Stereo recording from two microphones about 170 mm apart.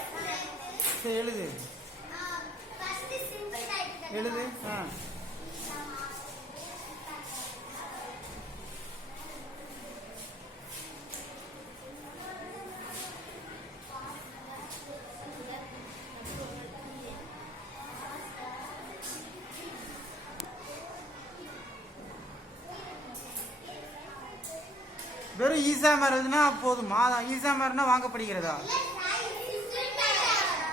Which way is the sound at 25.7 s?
Centre (ahead or behind).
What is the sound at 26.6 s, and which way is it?
Speech, 20° left (ahead or behind).